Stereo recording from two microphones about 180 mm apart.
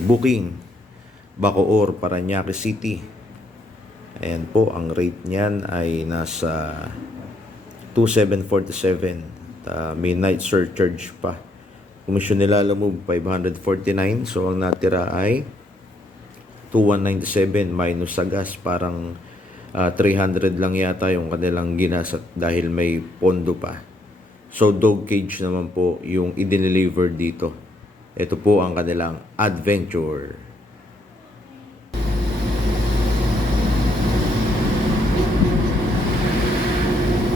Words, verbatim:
booking, Bacoor, Parañaque City. Ayan po, ang rate niyan ay nasa two thousand seven hundred forty-seven. Uh, may night surcharge pa. Komisyon nila Lalamove five hundred forty-nine. So ang natira ay two thousand one hundred ninety-seven minus sa gas. Parang uh, three hundred lang yata yung kanilang ginasat dahil may pondo pa. So dog cage naman po yung i-deliver dito. Ito po ang kanilang Adventure.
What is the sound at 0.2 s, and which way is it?
Speech, centre (ahead or behind).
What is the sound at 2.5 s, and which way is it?
Speech, 5° right (ahead or behind).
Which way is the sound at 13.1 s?
10° right (ahead or behind).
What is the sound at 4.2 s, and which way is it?
Speech, 5° right (ahead or behind).